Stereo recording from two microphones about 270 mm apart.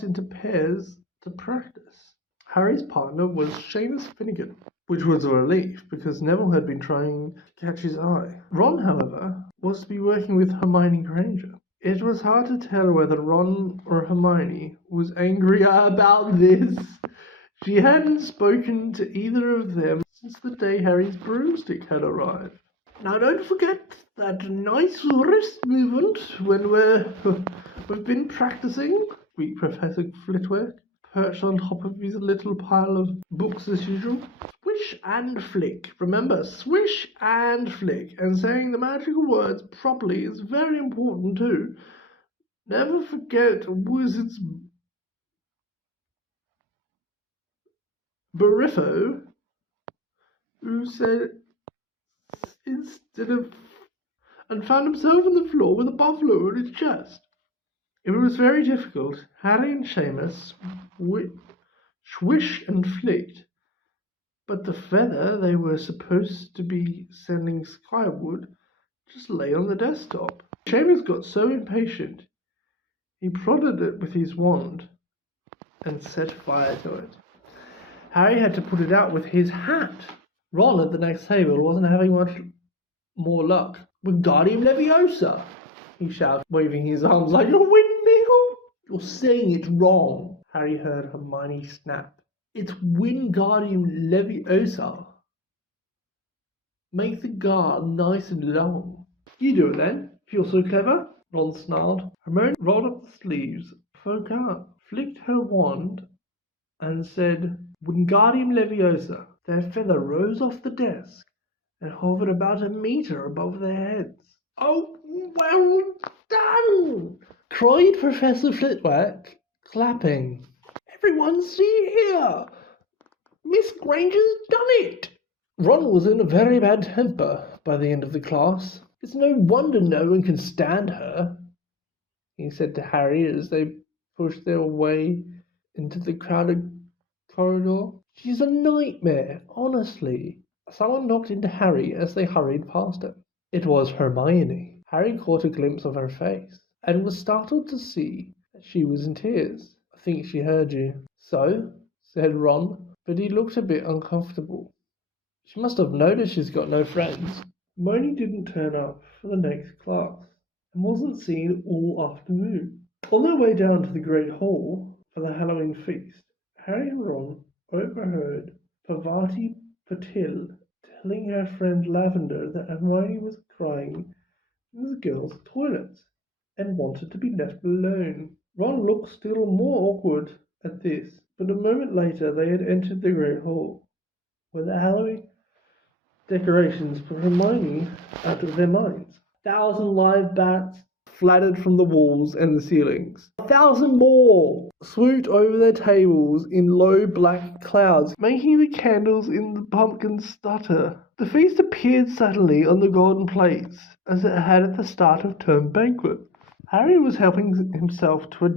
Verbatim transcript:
into pairs to practice. Harry's partner was Seamus Finnegan, which was a relief because Neville had been trying to catch his eye. Ron, however, was to be working with Hermione Granger. It was hard to tell whether Ron or Hermione was angrier about this. She hadn't spoken to either of them since the day Harry's broomstick had arrived. Now don't forget that nice wrist movement when we're, we've been practicing, squeaked Professor Flitwick, perched on top of his little pile of books as usual. Swish and flick. Remember, swish and flick. And saying the magical words properly is very important too. Never forget Wizard's Bariffo, who said instead of and found himself on the floor with a buffalo in his chest. If it was very difficult, Harry and Seamus swish and flicked, but the feather they were supposed to be sending skyward just lay on the desktop. Seamus got so impatient, he prodded it with his wand and set fire to it. Harry had to put it out with his hat. Ron at the next table wasn't having much more luck. Wingardium Leviosa, he shouted, waving his arms like a windmill. You're saying it wrong, Harry heard Hermione snap. It's Wingardium Leviosa. Make the guard nice and long. You do it then, if you're so clever, Ron snarled. Hermione rolled up the sleeves, spoke out, flicked her wand, and said, Wingardium Leviosa. Their feather rose off the desk and hovered about a metre above their heads. Oh, well done! Cried Professor Flitwick, clapping. Everyone see here! Miss Granger's done it! Ron was in a very bad temper by the end of the class. It's no wonder no one can stand her, he said to Harry as they pushed their way into the crowded corridor. She's a nightmare, honestly. Someone knocked into Harry as they hurried past him. It was Hermione. Harry caught a glimpse of her face and was startled to see that she was in tears. I think she heard you. So, said Ron, but he looked a bit uncomfortable. She must have noticed she's got no friends. Hermione didn't turn up for the next class and wasn't seen all afternoon. On their way down to the Great Hall for the Halloween feast, Harry and Ron overheard Parvati Patil telling her friend Lavender that Hermione was crying in the girls' toilets and wanted to be left alone. Ron looked still more awkward at this, but a moment later they had entered the Great Hall, where the Halloween decorations put Hermione out of their minds. A thousand live bats flattered from the walls and the ceilings. A thousand more swooped over their tables in low black clouds, making the candles in the pumpkins stutter. The feast appeared suddenly on the golden plates, as it had at the start of term banquet. Harry was helping himself to a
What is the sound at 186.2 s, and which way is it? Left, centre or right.
A woman's voice, left.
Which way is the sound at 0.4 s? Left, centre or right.
Left.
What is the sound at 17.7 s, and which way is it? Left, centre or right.
Speech, left.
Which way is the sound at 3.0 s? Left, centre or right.
Left.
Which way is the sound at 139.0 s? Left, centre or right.
Left.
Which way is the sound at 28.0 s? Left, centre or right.
Left.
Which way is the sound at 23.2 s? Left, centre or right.
Left.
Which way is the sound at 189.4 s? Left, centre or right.
Left.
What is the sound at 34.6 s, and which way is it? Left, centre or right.
A woman's voice, left.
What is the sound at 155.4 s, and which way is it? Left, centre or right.
Speech, left.